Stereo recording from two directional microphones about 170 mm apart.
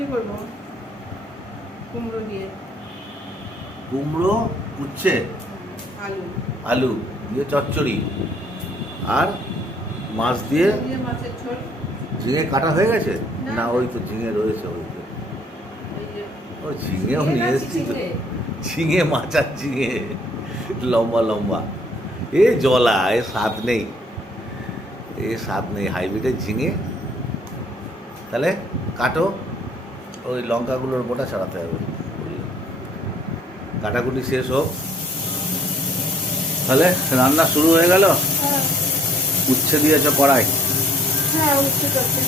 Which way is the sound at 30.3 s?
5° right (ahead or behind).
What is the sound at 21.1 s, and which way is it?
A man's voice, 5° right (ahead or behind).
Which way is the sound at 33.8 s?
5° right (ahead or behind).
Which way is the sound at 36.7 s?
10° right (ahead or behind).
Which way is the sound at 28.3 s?
Centre (ahead or behind).